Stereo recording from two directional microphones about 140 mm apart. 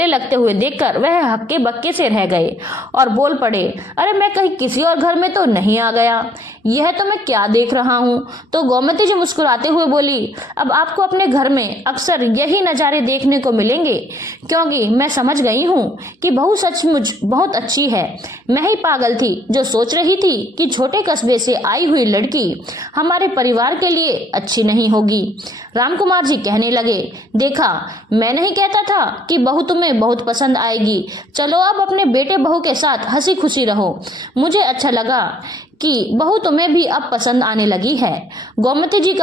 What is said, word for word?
लगते हुए देखकर वह हक्के बक्के से रह गए और बोल पड़े, अरे मैं कहीं किसी और घर में तो नहीं आ गया, यह तो मैं क्या देख रहा हूँ। तो गोमती जी मुस्कुराते हुए बोली, अब आपको अपने घर में अक्सर यही नज़ारे देखने को मिलेंगे, क्योंकि मैं समझ गई हूँ कि बहू सचमुच बहुत अच्छी है। मैं ही पागल थी जो सोच रही थी कि छोटे कस्बे से आई हुई लड़की हमारे परिवार के लिए अच्छी नहीं होगी। रामकुमार जी कहने लगे, देखा मैं नहीं कहता था कि बहू तुम्हें बहुत पसंद आएगी। चलो अब अपने बेटे बहू के साथ हंसी खुशी रहो। मुझे अच्छा लगा कि बहू तुम्हें भी अब पसंद आने लगी है। गोमती जी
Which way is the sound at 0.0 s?
15° right (ahead or behind).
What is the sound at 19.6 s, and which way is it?
A woman's voice, 30° right (ahead or behind).